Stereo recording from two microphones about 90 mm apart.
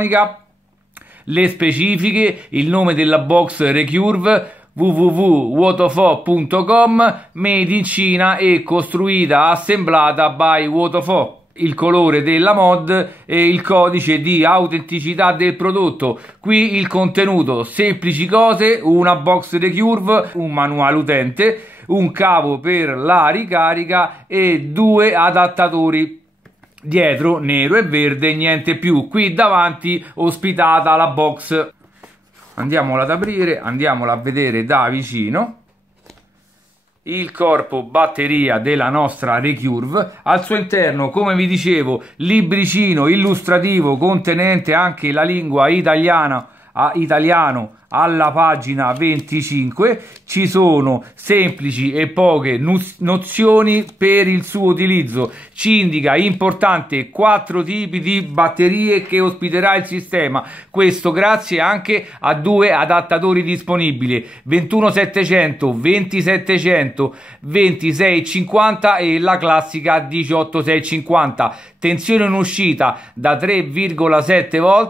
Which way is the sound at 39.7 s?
45° right (ahead or behind).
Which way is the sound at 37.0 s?
20° right (ahead or behind).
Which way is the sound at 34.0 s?
35° right (ahead or behind).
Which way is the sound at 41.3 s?
Centre (ahead or behind).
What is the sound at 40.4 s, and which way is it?
Speech, 25° left (ahead or behind).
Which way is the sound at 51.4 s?
15° right (ahead or behind).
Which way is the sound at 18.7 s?
25° right (ahead or behind).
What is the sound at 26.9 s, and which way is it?
Speech, 15° right (ahead or behind).